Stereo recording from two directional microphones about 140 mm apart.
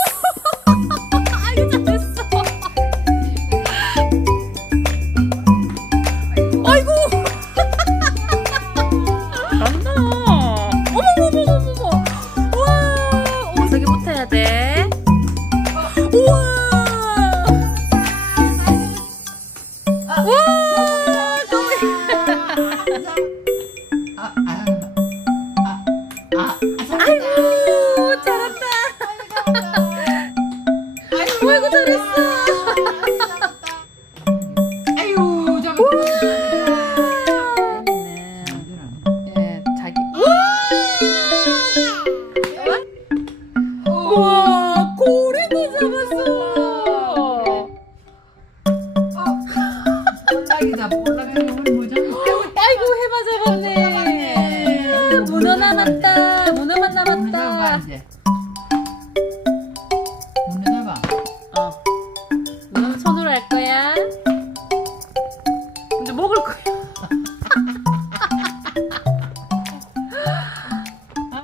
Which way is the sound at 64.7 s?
Centre (ahead or behind).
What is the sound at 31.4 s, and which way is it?
Music, 25° left (ahead or behind).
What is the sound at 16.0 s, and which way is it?
Music, 10° left (ahead or behind).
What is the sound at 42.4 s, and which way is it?
Music, centre (ahead or behind).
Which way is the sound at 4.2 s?
5° right (ahead or behind).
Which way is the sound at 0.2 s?
15° left (ahead or behind).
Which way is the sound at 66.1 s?
15° left (ahead or behind).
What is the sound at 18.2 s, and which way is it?
Music, 15° right (ahead or behind).